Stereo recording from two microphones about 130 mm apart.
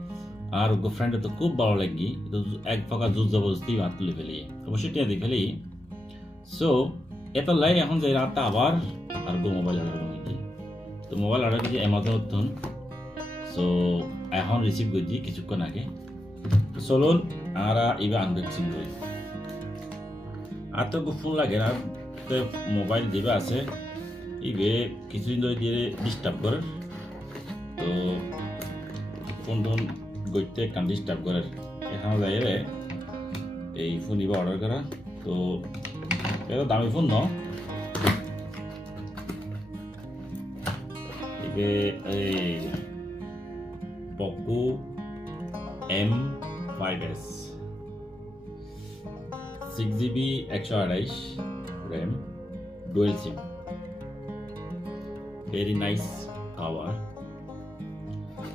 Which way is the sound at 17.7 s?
Centre (ahead or behind).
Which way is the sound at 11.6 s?
5° left (ahead or behind).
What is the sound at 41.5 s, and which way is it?
Music, 15° left (ahead or behind).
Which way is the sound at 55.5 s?
10° right (ahead or behind).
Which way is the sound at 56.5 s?
35° left (ahead or behind).